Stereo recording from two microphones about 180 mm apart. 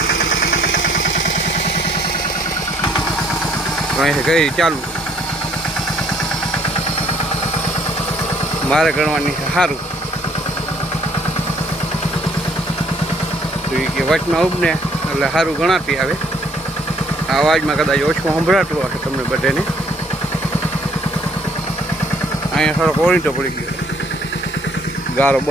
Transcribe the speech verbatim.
અહીંથી ગઈ ચાલુ મારે ગણવાની સારું તો એ કે વચમાં ઉભને એટલે સારું ગણાતી આવે અવાજમાં કદાચ ઓછું સંભળાતું હશે તમને બધાને અહીંયા થોડોક ઓળીટો પડી ગયો ગારો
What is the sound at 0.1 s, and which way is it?
Vehicle, 60° left (ahead or behind).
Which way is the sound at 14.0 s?
Centre (ahead or behind).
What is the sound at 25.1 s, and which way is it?
Speech, 10° left (ahead or behind).